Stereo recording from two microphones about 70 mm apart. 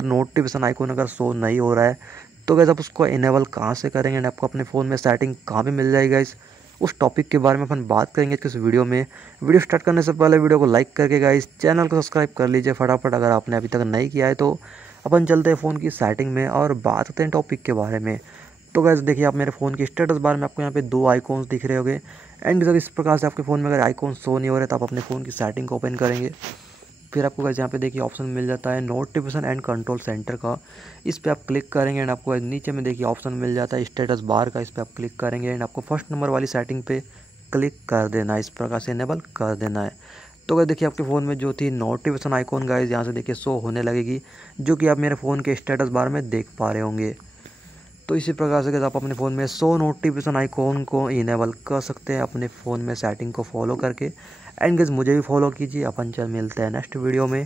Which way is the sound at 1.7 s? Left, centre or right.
Right.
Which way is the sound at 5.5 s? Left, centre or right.
Right.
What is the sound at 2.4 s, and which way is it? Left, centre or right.
Speech, right.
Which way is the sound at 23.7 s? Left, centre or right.
Right.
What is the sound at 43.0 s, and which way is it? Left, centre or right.
Speech, centre.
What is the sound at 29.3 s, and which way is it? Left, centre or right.
Speech, right.